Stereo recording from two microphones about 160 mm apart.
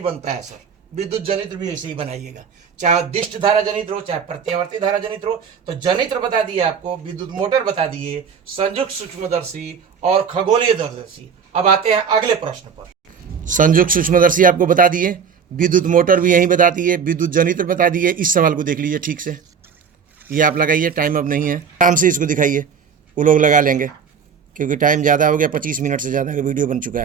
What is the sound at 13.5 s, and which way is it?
Speech, 60° right (ahead or behind).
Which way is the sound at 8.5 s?
35° right (ahead or behind).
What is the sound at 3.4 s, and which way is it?
Speech, 25° right (ahead or behind).